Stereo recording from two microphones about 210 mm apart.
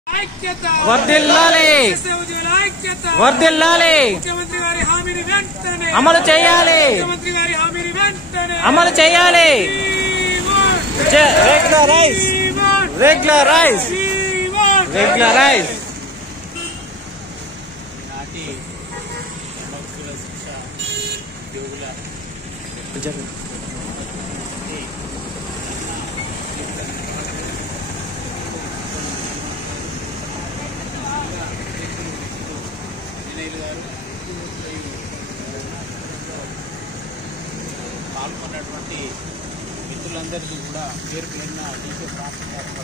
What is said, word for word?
ఐక్యత వర్ధిల్లాలి ఐక్యత వర్ధిల్లాలి ముఖ్యమంత్రి గారి హామీని వెంటనే అమలు చేయాలి ముఖ్యమంత్రి గారి హామీని వెంటనే అమలు చేయాలి రెగ్యులరైజ్ రెగ్యులరైజ్ రెగ్యులరైజ్ నాటి భక్తుల శిక్ష ఉద్యోగుల పాల్గొన్నటువంటి మిత్రులందరికీ కూడా పేరు పేరున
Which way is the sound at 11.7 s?
25° right (ahead or behind).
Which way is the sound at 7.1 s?
55° left (ahead or behind).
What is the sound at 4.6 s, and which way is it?
Speech, 55° left (ahead or behind).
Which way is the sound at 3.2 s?
Centre (ahead or behind).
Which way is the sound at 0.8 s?
5° left (ahead or behind).